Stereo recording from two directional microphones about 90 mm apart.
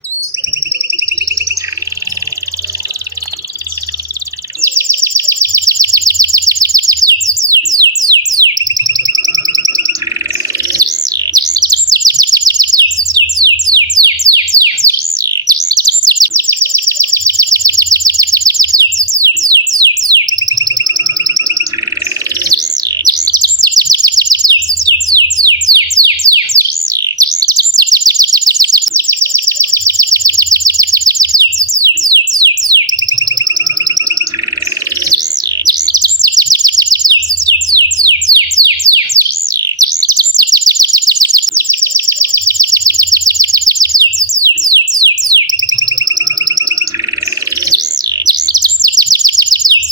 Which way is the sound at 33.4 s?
45° right (ahead or behind).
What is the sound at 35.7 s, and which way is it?
Chirp, 45° right (ahead or behind).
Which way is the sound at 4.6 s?
30° right (ahead or behind).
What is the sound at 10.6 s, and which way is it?
Bird, 40° right (ahead or behind).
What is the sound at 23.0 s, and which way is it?
Chirp, 45° right (ahead or behind).